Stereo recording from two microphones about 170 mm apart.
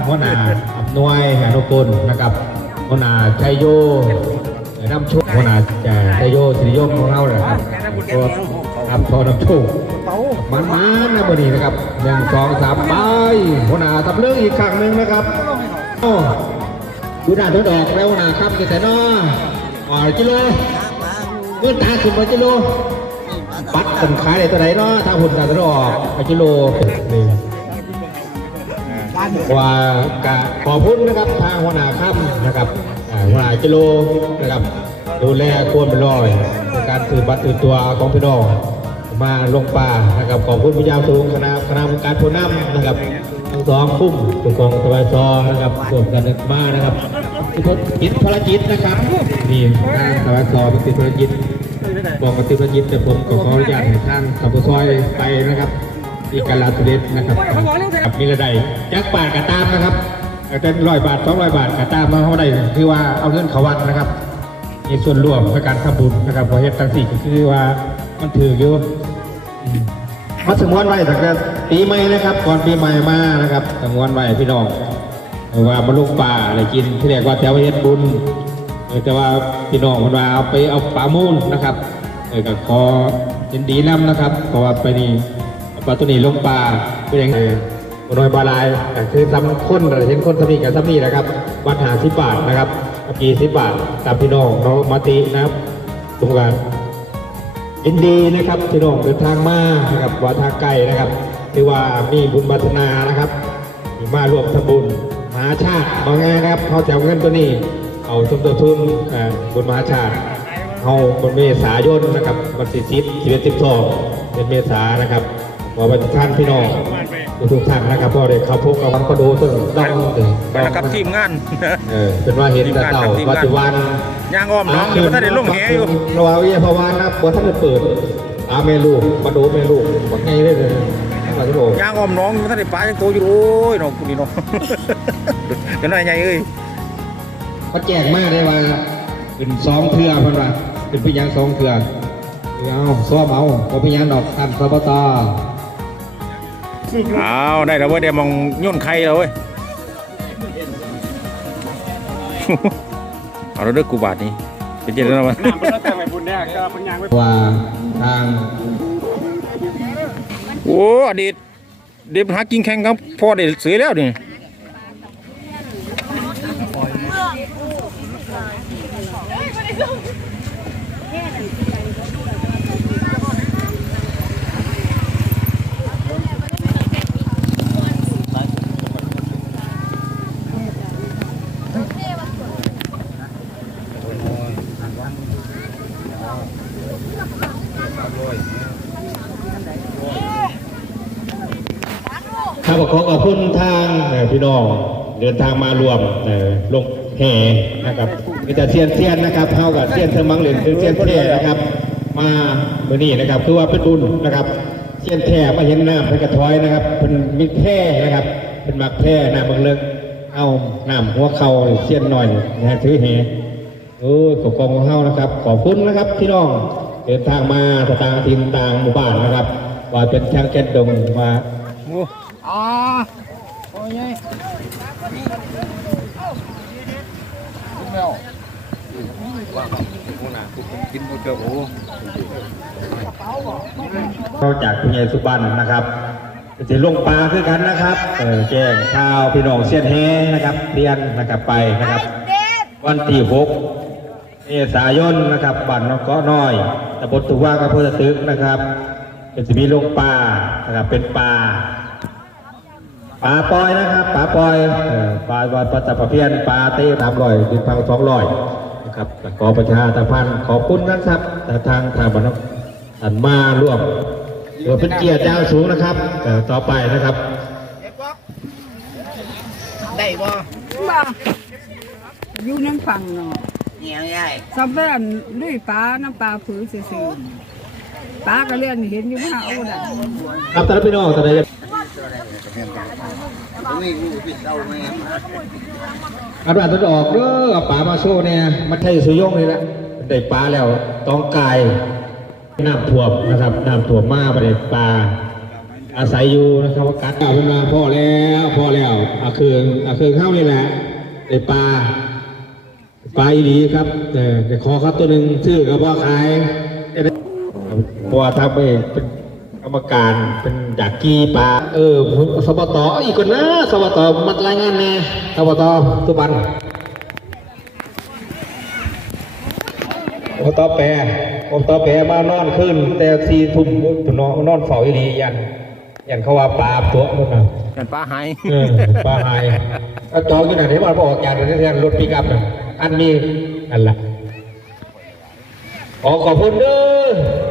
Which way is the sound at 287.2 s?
65° left (ahead or behind).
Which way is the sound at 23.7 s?
45° left (ahead or behind).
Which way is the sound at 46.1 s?
55° left (ahead or behind).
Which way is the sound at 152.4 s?
5° left (ahead or behind).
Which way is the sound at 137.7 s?
60° left (ahead or behind).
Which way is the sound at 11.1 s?
45° left (ahead or behind).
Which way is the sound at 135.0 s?
10° right (ahead or behind).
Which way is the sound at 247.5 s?
45° left (ahead or behind).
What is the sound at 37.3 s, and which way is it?
Speech, 35° left (ahead or behind).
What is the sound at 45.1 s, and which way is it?
Speech, 45° left (ahead or behind).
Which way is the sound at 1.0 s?
45° left (ahead or behind).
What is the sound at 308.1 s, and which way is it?
A man's voice, 30° left (ahead or behind).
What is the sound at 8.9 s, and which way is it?
Speech, 45° left (ahead or behind).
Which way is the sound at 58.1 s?
10° left (ahead or behind).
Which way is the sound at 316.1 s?
55° right (ahead or behind).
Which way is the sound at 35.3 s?
35° left (ahead or behind).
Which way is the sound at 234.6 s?
45° left (ahead or behind).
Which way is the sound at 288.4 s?
20° left (ahead or behind).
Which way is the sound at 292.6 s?
45° left (ahead or behind).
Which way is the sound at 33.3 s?
40° left (ahead or behind).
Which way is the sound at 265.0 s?
50° left (ahead or behind).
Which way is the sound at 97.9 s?
40° left (ahead or behind).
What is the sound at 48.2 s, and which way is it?
Speech, 70° left (ahead or behind).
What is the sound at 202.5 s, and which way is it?
A man's voice, 45° left (ahead or behind).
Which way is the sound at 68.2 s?
Centre (ahead or behind).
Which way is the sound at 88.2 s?
30° left (ahead or behind).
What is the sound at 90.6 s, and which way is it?
A man's voice, 35° left (ahead or behind).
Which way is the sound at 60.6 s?
45° left (ahead or behind).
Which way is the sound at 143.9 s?
60° left (ahead or behind).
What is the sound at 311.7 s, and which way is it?
A man's voice, centre (ahead or behind).